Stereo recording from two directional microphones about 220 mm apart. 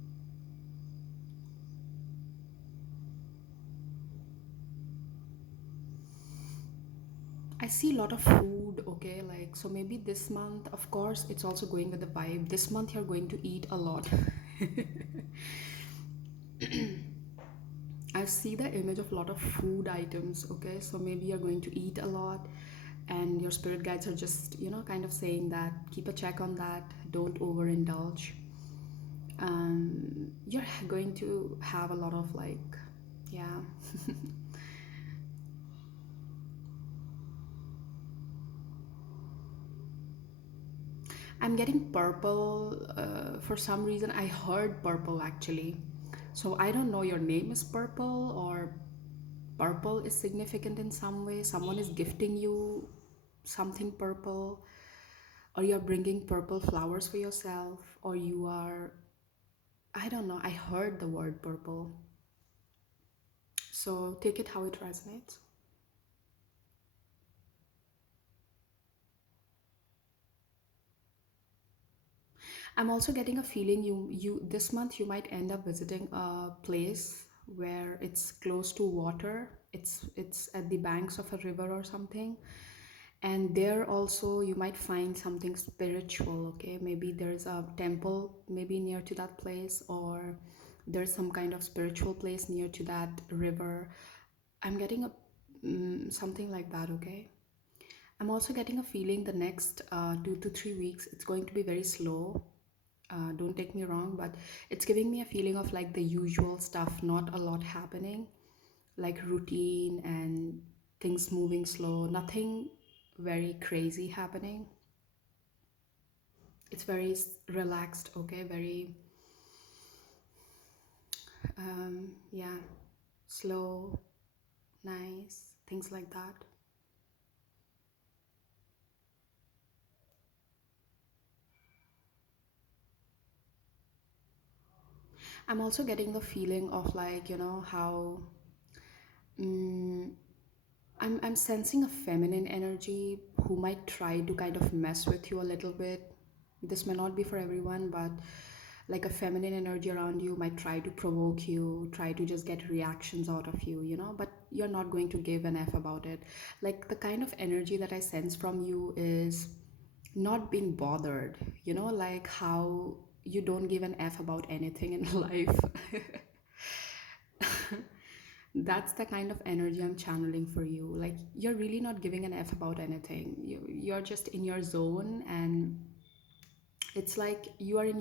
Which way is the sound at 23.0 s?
45° right (ahead or behind).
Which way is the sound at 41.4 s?
40° right (ahead or behind).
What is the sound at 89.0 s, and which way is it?
Speech, 45° right (ahead or behind).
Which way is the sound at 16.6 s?
35° right (ahead or behind).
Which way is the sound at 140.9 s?
40° right (ahead or behind).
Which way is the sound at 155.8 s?
40° right (ahead or behind).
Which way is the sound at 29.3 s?
40° right (ahead or behind).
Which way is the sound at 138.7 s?
40° right (ahead or behind).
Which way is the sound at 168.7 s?
40° right (ahead or behind).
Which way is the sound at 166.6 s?
40° right (ahead or behind).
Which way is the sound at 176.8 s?
45° right (ahead or behind).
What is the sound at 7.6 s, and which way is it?
A woman's voice, 40° right (ahead or behind).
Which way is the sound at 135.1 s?
40° right (ahead or behind).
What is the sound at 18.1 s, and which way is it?
A woman's voice, 40° right (ahead or behind).